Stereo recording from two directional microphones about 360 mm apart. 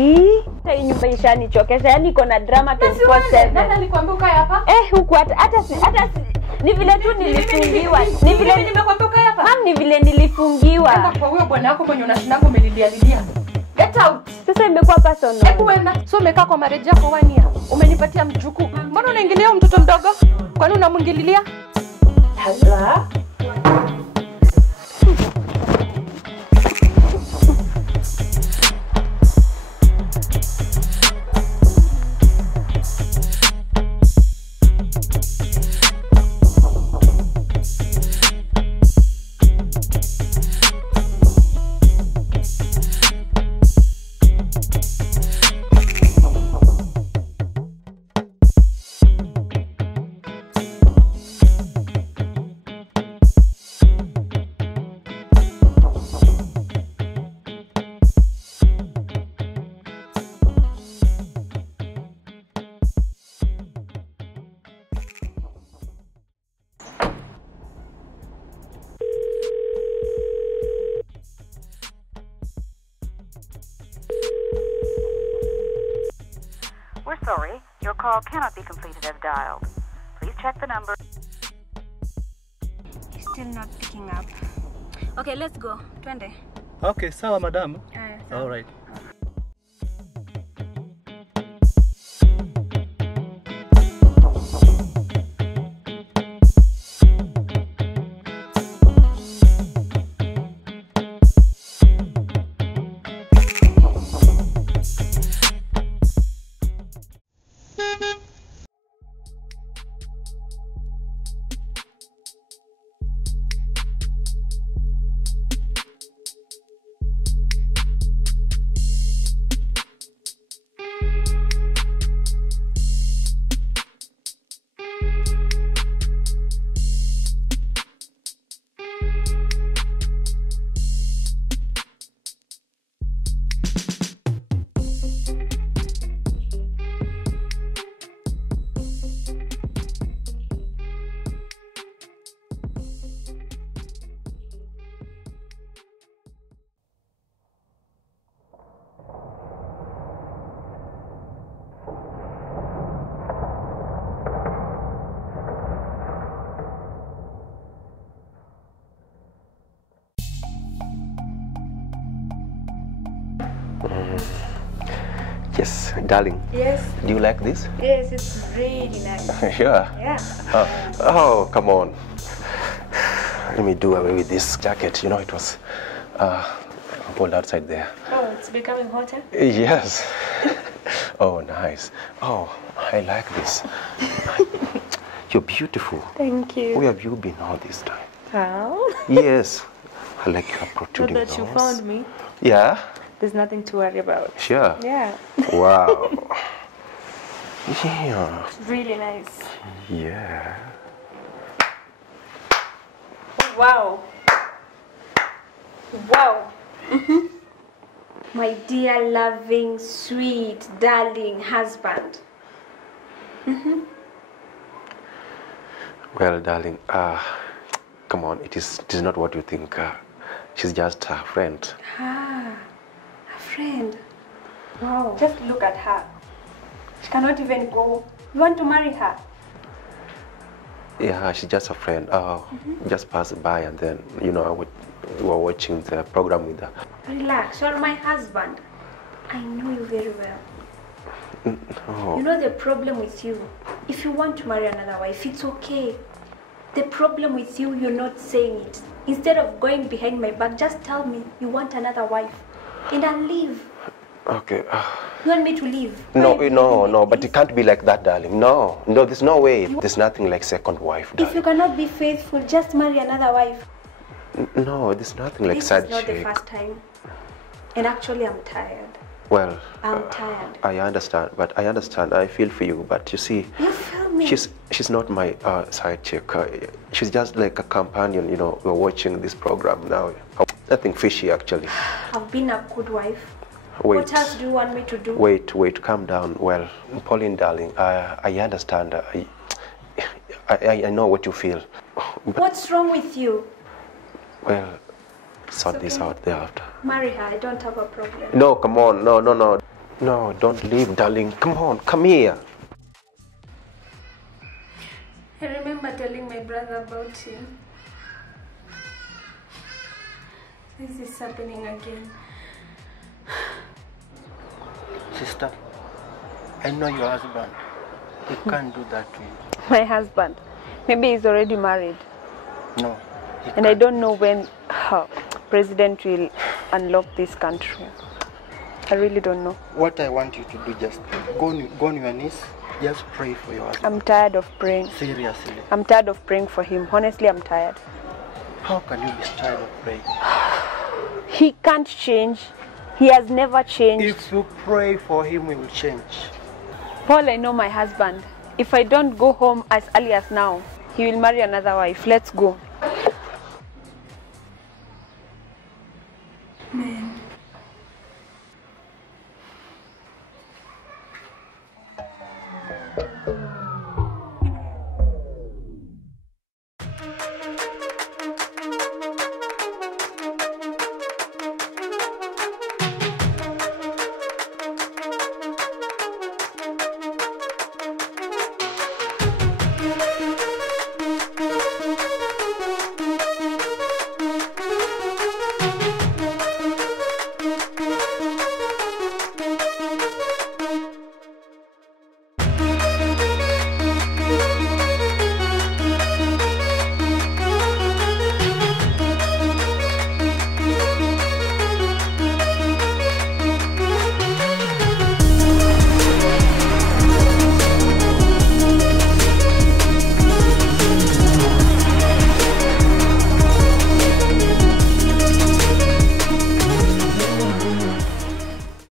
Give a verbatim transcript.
Hata nyumba ishanichokesha, yani iko na drama twenty four seven. Nani alikwambia hapa? Eh, huku hata hata hata ni vile tu nilifungiwa. Ni vile nimekwambia hapa. Mam, ni vile nilifungiwa. Enda kwa huyo bwana wako mwenye unashinda umelilia lilia. Get out. Sasa imekuwa personal. Hebu wenda. So umekaa kwa marriage yako one year. Umenipatia mjukuu. Mbona unaingilia mtoto mdogo? Kwani unamwingililia? Hala. We're sorry, your call cannot be completed as dialed. Please check the number. He's still not picking up. Okay, let's go. Twende. Okay, sawa madam. Uh, All right. Yes, darling. Yes. Do you like this? Yes, it's really nice. Sure? Yeah. Oh, oh, come on. Let me do away with this jacket. You know, it was uh, pulled outside there. Oh, it's becoming hotter? Yes. Oh, nice. Oh, I like this. You're beautiful. Thank you. Where have you been all this time? How? Yes. I like your protruding nose. Now that you found me. Yeah. There's nothing to worry about. Sure. Yeah. Wow. Yeah. It's really nice. Yeah. Wow. Wow. Mm-hmm. My dear, loving, sweet, darling husband. Mm-hmm. Well, darling, uh, come on, it is, it is not what you think. Uh, she's just a friend. Ah, a friend. Wow. Just look at her. She cannot even go. You want to marry her? Yeah, she's just a friend. Oh, mm-hmm. Just pass by and then, you know, we were watching the program with her. Relax, you're my husband. I know you very well. No. You know the problem with you, if you want to marry another wife, it's okay. The problem with you, you're not saying it. Instead of going behind my back, just tell me you want another wife and I'll leave. Okay. You want me to leave? No, right? no, no, but it can't be like that, darling. No, no, there's no way. There's nothing like second wife, darling. If you cannot be faithful, just marry another wife. No, there's nothing like side chick. This is not the first time. And actually, I'm tired. Well, I'm tired. Uh, I understand, but I understand. I feel for you, but you see, you feel me? She's she's not my uh, side chick. Uh, she's just like a companion. You know, we're watching this program now. Nothing fishy, actually. I've been a good wife. Wait. What else do you want me to do? Wait, wait, calm down. Well, Pauline, darling, uh, I understand. I, I I know what you feel. What's wrong with you? Well, sort okay. this out thereafter. Marry her, I don't have a problem. No, come on, no, no, no. No, don't leave, darling. Come on, come here. I remember telling my brother about him. This is happening again. Sister, I know your husband. He can't do that to you. My husband? Maybe he's already married. No. And can't. I don't know when uh, President will unlock this country. I really don't know. What I want you to do, just go on, go on your knees, just pray for your husband. I'm tired of praying. Seriously? I'm tired of praying for him. Honestly, I'm tired. How can you be tired of praying? He can't change. He has never changed. If you pray for him, he will change. Paul, I know my husband. If I don't go home as early as now, he will marry another wife. Let's go. Man.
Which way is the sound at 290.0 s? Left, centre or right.
Centre.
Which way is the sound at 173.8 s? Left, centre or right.
Centre.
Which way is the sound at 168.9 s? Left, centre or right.
Centre.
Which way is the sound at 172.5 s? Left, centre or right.
Centre.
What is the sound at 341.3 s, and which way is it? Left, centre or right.
A woman's voice, centre.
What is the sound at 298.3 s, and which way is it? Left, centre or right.
Speech, centre.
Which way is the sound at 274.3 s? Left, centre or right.
Centre.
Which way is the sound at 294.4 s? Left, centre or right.
Centre.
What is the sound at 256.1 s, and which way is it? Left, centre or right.
Speech, centre.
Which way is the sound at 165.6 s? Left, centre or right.
Centre.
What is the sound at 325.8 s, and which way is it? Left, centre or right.
A woman's voice, centre.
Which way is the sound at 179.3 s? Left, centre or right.
Centre.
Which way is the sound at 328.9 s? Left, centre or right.
Centre.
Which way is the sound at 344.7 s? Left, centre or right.
Right.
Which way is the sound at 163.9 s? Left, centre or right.
Centre.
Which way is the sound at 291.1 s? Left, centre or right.
Centre.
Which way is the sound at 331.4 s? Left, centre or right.
Centre.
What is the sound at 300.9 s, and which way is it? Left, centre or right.
Speech, left.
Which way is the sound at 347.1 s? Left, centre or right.
Centre.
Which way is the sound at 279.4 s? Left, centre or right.
Centre.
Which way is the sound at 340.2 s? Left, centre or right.
Centre.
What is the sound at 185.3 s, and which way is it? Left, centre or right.
Speech, left.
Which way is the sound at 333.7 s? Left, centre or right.
Centre.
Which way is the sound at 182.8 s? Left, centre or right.
Centre.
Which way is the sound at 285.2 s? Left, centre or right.
Centre.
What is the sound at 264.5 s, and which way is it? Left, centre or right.
Speech, centre.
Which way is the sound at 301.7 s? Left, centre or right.
Centre.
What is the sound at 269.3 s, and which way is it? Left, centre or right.
Speech, centre.